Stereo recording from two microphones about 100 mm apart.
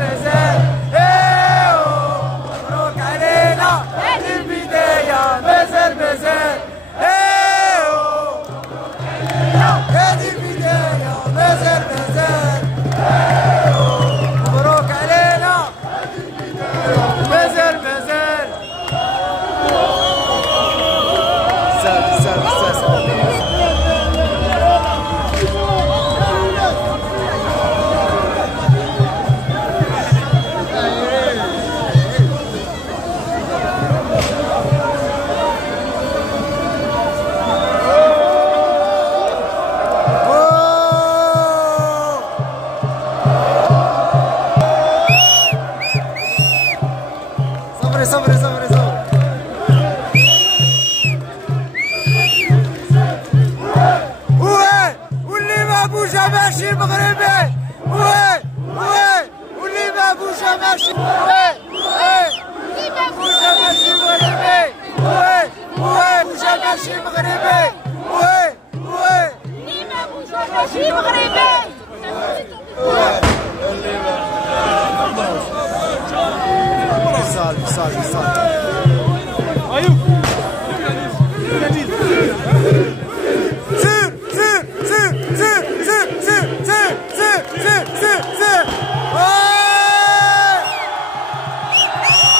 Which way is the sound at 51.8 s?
10° left (ahead or behind).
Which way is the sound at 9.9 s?
35° left (ahead or behind).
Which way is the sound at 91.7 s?
35° left (ahead or behind).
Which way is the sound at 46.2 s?
30° left (ahead or behind).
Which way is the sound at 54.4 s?
30° left (ahead or behind).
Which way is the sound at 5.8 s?
20° left (ahead or behind).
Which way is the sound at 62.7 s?
5° left (ahead or behind).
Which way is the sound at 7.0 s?
15° left (ahead or behind).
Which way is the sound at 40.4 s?
40° left (ahead or behind).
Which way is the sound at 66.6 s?
25° left (ahead or behind).